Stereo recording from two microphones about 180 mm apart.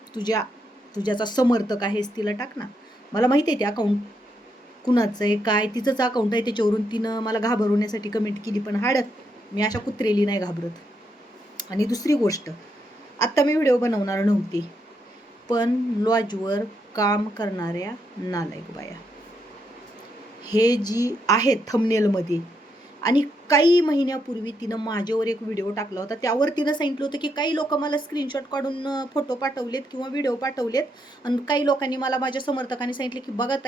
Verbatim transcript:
तुझ्या तुझ्याचा समर्थक आहेस तिला टाक ना. मला माहिती आहे ते अकाउंट कुणाचं आहे काय, तिचंच अकाउंट आहे, त्याच्यावरून तिनं मला घाबरवण्यासाठी कमेंट केली. पण हाड मी अशा कुत्रेली नाही घाबरत. आणि दुसरी गोष्ट, आत्ता मी व्हिडिओ बनवणार नव्हती, पण लॉजवर काम करणाऱ्या नालायक बाया हे जी आहेत थंबनेलमध्ये, आणि काही महिन्यापूर्वी तिनं माझ्यावर एक व्हिडिओ टाकला होता, त्यावर तिनं सांगितलं होतं की काही लोक मला स्क्रीनशॉट काढून फोटो पाठवलेत किंवा व्हिडिओ पाठवलेत, आणि काही लोकांनी मला माझ्या समर्थकांनी सांगितलं की बघा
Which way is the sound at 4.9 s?
20° left (ahead or behind).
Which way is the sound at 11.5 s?
20° left (ahead or behind).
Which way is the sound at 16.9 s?
20° left (ahead or behind).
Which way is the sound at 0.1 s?
25° left (ahead or behind).